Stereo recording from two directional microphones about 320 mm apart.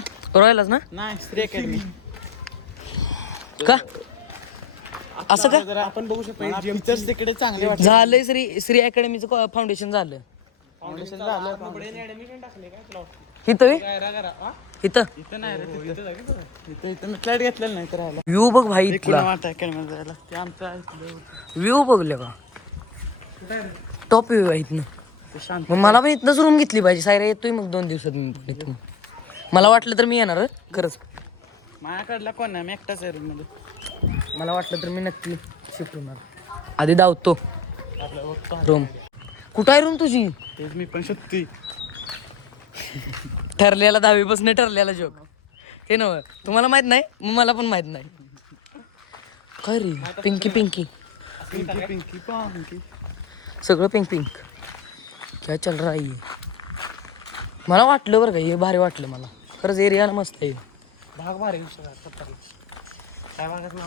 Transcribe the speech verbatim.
राहिलाच ना नाही स्त्री अकॅडमी का असं का आपण बघू शकतो तिकडे चांगले झालंय श्री श्री अकॅडमीचं फाउंडेशन झालं फाउंडेशन झालं ऍडमिशन टाकले काय तुला इथं इथं इथं नाही रे इथं इथं मी फ्लाईट घेतलेलं नाही तर राहिला व्ह्यू बघ भाई इथला अकॅडमी जायला ते आमचा व्ह्यू बघले का टॉप व्ह्यू आहे इथनं मग मला पण इथनंच रूम घेतली पाहिजे सायरा येतोय मग दोन दिवसात मी इथून मला वाटलं तर मी येणार खरंच माझ्याकडला कोण नाही मी एकटाच आहे रूम मध्ये मला वाटलं तर मी नक्की शिफ्ट होणार आधी धावतो रूम कुठं आहे रूम तुझी तेच मी पण शक्ती ठरलेला दहावी बसणे ठरलेला जोक हे नव तुम्हाला माहित नाही मग मला पण माहित नाही काय रे पिंकी पिंकी पिंकी पिंकी पिंकी सगळं पिंक पिंक काय चल रहा आहे मला वाटलं बरं का हे भारी वाटलं मला खरंच एरिया मस्त आहे भाग भारी काय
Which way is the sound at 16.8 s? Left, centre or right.
Centre.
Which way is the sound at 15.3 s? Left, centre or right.
Left.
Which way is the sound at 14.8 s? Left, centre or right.
Centre.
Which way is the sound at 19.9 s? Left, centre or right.
Centre.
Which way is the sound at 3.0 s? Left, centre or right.
Centre.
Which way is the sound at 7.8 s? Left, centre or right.
Left.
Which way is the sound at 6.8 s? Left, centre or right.
Centre.